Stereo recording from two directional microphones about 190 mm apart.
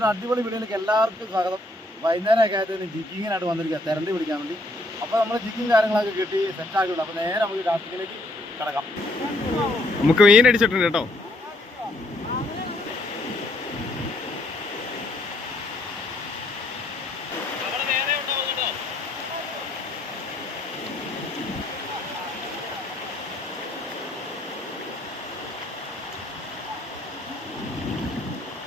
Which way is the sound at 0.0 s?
15° right (ahead or behind).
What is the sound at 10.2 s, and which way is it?
Speech, 5° right (ahead or behind).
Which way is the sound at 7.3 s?
15° right (ahead or behind).